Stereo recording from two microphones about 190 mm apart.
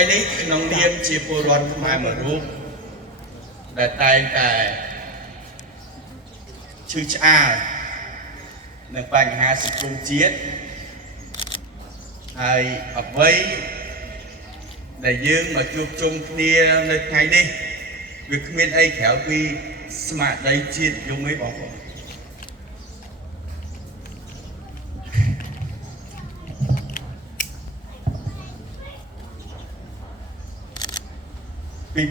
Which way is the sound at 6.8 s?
45° right (ahead or behind).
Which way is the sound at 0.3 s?
45° right (ahead or behind).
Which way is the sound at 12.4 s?
45° right (ahead or behind).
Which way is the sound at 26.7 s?
45° left (ahead or behind).